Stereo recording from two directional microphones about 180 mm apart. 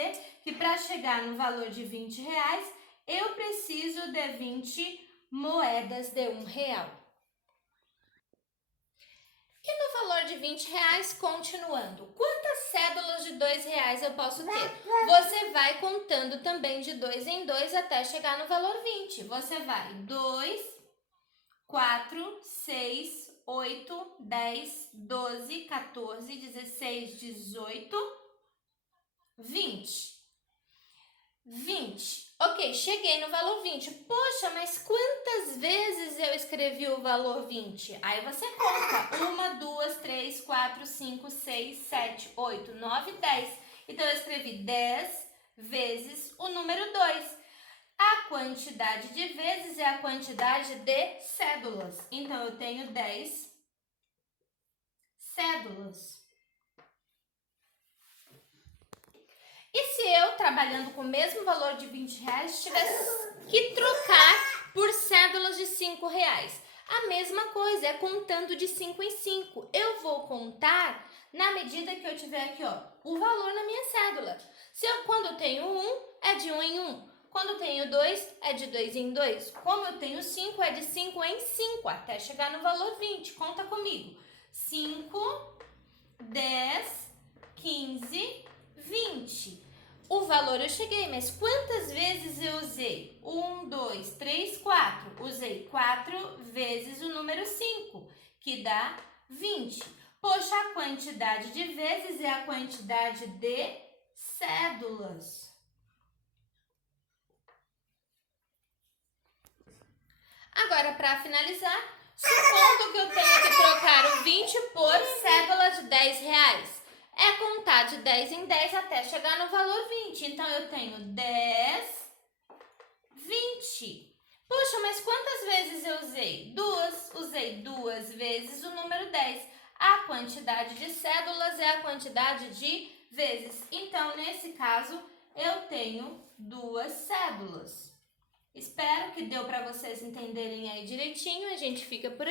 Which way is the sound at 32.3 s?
25° left (ahead or behind).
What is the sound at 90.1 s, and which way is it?
A woman's voice, 25° left (ahead or behind).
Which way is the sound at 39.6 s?
15° left (ahead or behind).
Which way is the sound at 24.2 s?
10° left (ahead or behind).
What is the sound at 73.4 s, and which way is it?
A woman's voice, 25° left (ahead or behind).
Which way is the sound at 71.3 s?
20° left (ahead or behind).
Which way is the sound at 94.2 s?
15° left (ahead or behind).